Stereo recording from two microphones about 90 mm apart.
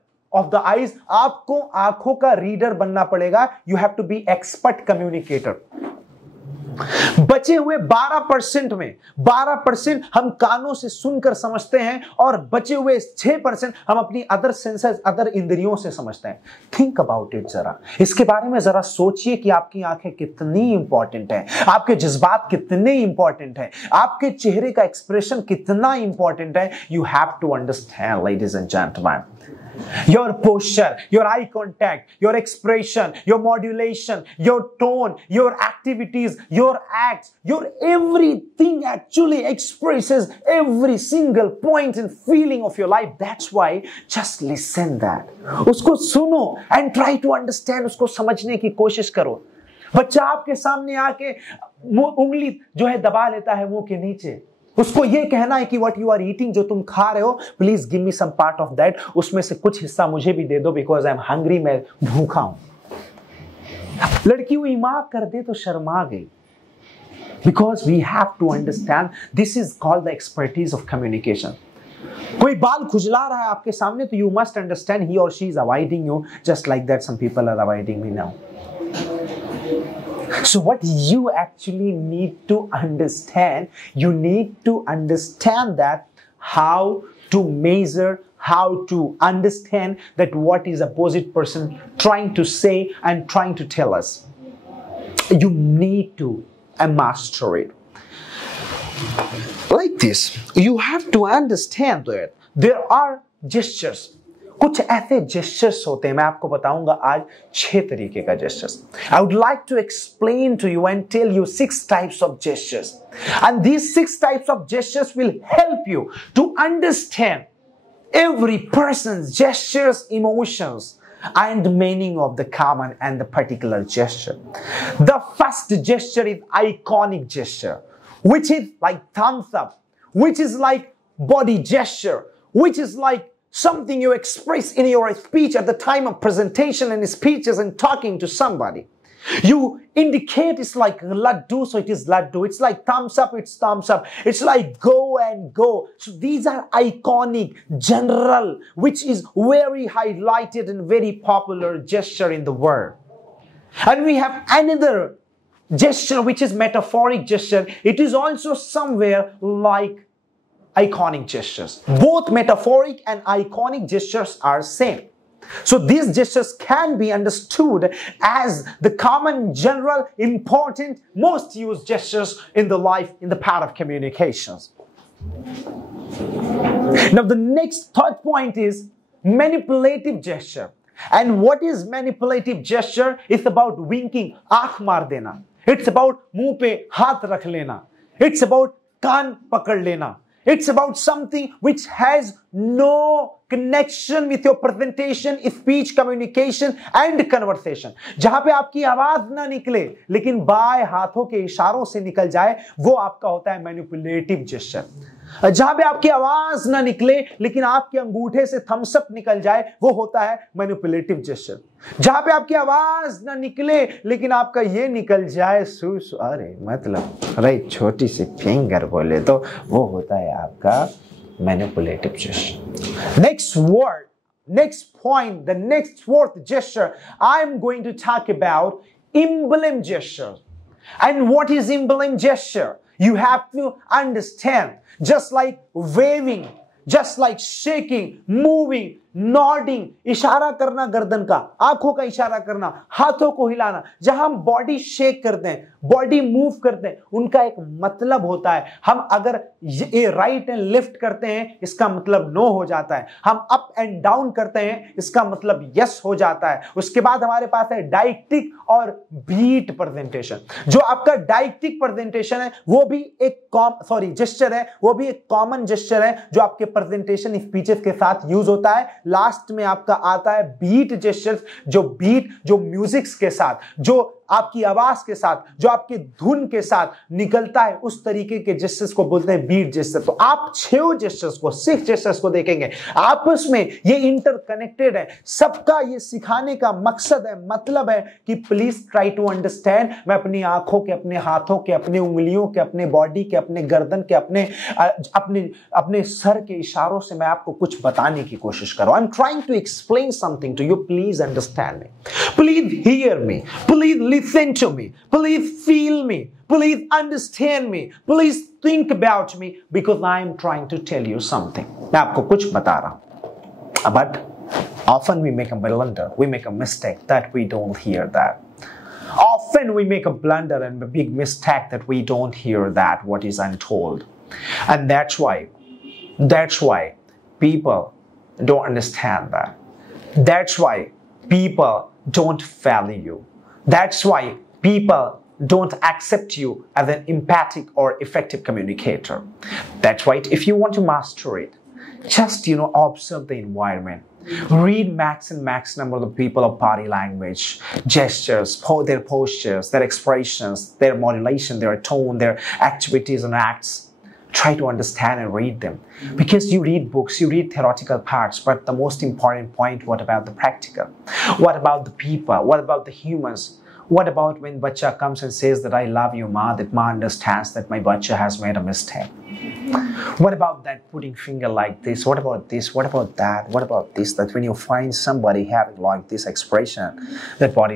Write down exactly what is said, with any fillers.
Of the eyes, आपको आंखों का रीडर बनना पड़ेगा. You have to be expert communicator. बचे हुए बारह परसेंट में बारह परसेंट हम कानों से सुनकर समझते हैं और बचे हुए छह परसेंट हम अपनी अदर सेंसेस, अदर इंद्रियों से समझते हैं. Think about it. जरा इसके बारे में जरा सोचिए कि आपकी आंखें कितनी इंपॉर्टेंट हैं, आपके जज्बात कितने इंपॉर्टेंट हैं, आपके चेहरे का एक्सप्रेशन कितना इंपॉर्टेंट है. You have to understand ladies and gentleman. Your posture, your eye contact, your expression, your modulation, your tone, your activities, your acts, your everything actually expresses every single point and feeling of your life. That's why just listen that. उसको सुनो and try to understand. उसको समझने की कोशिश करो. बच्चा आपके सामने आके उंगली जो है दबा लेता है मुंह के नीचे, उसको ये कहना है कि व्हाट यू आर ईटिंग, जो तुम खा रहे हो, please give me some part of that, उसमें से कुछ हिस्सा मुझे भी दे दो, बिकॉज आई एम हंग्री, मैं भूखा हूं. लड़की हुई मां कर दे तो शर्मा गई. Because we have to understand this is called the expertise of communication. कोई बाल खुजला रहा है आपके सामने तो यू मस्ट अंडरस्टैंड ही और she is avoiding you, just like that some people are avoiding me now. So what you actually need to understand, you need to understand that how to measure, how to understand that what is a opposite person trying to say and trying to tell us. You need to master it. Like this, you have to understand that there are gestures. कुछ ऐसे gestures होते हैं, मैं आपको बताऊंगा आज छह तरीके का gestures. I would like to explain to you and tell you six types of gestures, and these six types of gestures will help you to understand every persons gestures, emotions and meaning of the common and the particular gesture. The first gesture is iconic gesture, which is like thumbs up, which is like body gesture, which is like something you express in your speech at the time of presentation and speeches and talking to somebody. You indicate it's like laddu, so it is laddu. It's like thumbs up, it's thumbs up. It's like go and go. So these are iconic, general, which is very highlighted and very popular gesture in the world. And we have another gesture which is metaphoric gesture. It is also somewhere like iconic gestures. Both metaphoric and iconic gestures are same. So these gestures can be understood as the common, general, important, most used gestures in the life, in the part of communications. Now the next third point is manipulative gesture. And what is manipulative gesture? It's about winking, आँख मार देना. It's about मुंह पे हाथ रख लेना. It's about कान पकड़ लेना. It's about something which has no connection with your presentation, speech, communication and conversation. जहां पे आपकी आवाज ना निकले लेकिन बाएं हाथों के इशारों से निकल जाए, वो आपका होता है manipulative gesture. जहां पे आपकी आवाज ना निकले लेकिन आपके अंगूठे से थम्स अप निकल जाए, वो होता है मैनिपुलेटिव जेस्चर। जहां पे आपकी आवाज ना निकले लेकिन आपका ये निकल जाए सु सु अरे मतलब अरे छोटी सी फिंगर बोले तो वो होता है आपका manipulative gesture. Next word, next point, the next fourth gesture I am going to talk about emblem gesture. And what is emblem gesture? You have to understand, just like waving, just like shaking, moving, nodding, इशारा करना गर्दन का, आंखों का इशारा करना, हाथों को हिलाना, जहां हम बॉडी शेक करते हैं, बॉडी मूव करते हैं, उनका एक मतलब होता है। हम अगर ये राइट एंड लेफ्ट करते हैं इसका मतलब नो हो जाता है, हम अप एंड डाउन करते हैं इसका मतलब यस हो जाता है। उसके बाद हमारे पास है डायक्टिक और बीट प्रेजेंटेशन। जो आपका डायक्टिक प्रेजेंटेशन है वो भी एक कॉम सॉरी जेस्चर है, वो भी एक कॉमन जेस्चर है जो आपके प्रेजेंटेशन स्पीचेस के साथ यूज होता है। लास्ट में आपका आता है बीट जेस्चर्स, जो बीट जो म्यूजिक्स के साथ, जो आपकी आवाज के साथ, जो आपकी धुन के साथ निकलता है, उस तरीके के जेस्चर्स को बोलते हैं बीट जेस्चर। तो आप छह जेस्चर्स को, सिक्स जेस्चर्स को देखेंगे, आपस में ये इंटरकनेक्टेड है। सबका ये सिखाने का मकसद है, मतलब है कि प्लीज ट्राई टू अंडरस्टैंड। मैं अपनी आंखों के, अपने हाथों के, अपने उंगलियों के, अपने बॉडी के, अपने गर्दन के, अपने अपने अपने सर के इशारों से मैं आपको कुछ बताने की कोशिश कर रहा हूं। I am trying to explain something to you, please understand me, please hear me, please listen to me, please feel me, please understand me, please think about me, because I am trying to tell you something. मैं आपको कुछ बता रहा हूं, but often we make a blunder, we make a mistake that we don't hear that. Often we make a blunder and a big mistake that we don't hear that what is untold, and that's why, that's why people don't understand that. That's why people don't value you. That's why people don't accept you as an empathic or effective communicator. That's why if you want to master it, just, you know, observe the environment. Read max and max number of the people of body language, gestures, their postures, their expressions, their modulation, their tone, their activities and acts. Try to understand and read them. Because you read books, you read theoretical parts, but the most important point, what about the practical? What about the people? What about the humans? What about when bacha comes and says that I love you, ma, that ma understands that my bacha has made a mistake? What about that putting finger like this? What about this? What about that? What about this? That when you find somebody having like this expression, that body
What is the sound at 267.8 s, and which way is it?
Speech, 25° right (ahead or behind).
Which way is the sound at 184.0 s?
5° right (ahead or behind).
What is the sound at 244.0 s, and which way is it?
Speech, 40° right (ahead or behind).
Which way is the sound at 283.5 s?
Centre (ahead or behind).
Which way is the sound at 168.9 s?
15° right (ahead or behind).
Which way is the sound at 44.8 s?
25° right (ahead or behind).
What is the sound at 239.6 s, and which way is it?
Speech, 5° right (ahead or behind).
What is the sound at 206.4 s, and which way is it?
Speech, 35° right (ahead or behind).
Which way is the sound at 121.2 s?
30° right (ahead or behind).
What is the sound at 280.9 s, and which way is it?
Speech, centre (ahead or behind).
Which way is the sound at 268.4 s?
45° right (ahead or behind).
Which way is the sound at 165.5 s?
15° right (ahead or behind).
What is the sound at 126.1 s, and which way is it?
Speech, 5° right (ahead or behind).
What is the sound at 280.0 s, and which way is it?
Speech, 20° right (ahead or behind).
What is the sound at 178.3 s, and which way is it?
Speech, 45° right (ahead or behind).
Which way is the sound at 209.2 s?
15° right (ahead or behind).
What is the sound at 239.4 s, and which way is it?
Speech, 15° right (ahead or behind).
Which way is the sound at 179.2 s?
15° right (ahead or behind).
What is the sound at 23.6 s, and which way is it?
Speech, centre (ahead or behind).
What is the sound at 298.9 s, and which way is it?
A woman's voice, 5° left (ahead or behind).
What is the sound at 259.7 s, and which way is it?
Speech, centre (ahead or behind).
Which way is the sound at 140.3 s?
15° right (ahead or behind).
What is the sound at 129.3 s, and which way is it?
Speech, 15° right (ahead or behind).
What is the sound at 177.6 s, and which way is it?
Speech, 55° right (ahead or behind).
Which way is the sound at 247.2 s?
15° right (ahead or behind).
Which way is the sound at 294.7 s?
20° right (ahead or behind).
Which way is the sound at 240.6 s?
40° right (ahead or behind).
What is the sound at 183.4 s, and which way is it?
Speech, 5° left (ahead or behind).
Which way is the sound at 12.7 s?
10° right (ahead or behind).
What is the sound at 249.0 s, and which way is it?
Speech, 35° right (ahead or behind).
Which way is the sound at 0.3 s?
5° right (ahead or behind).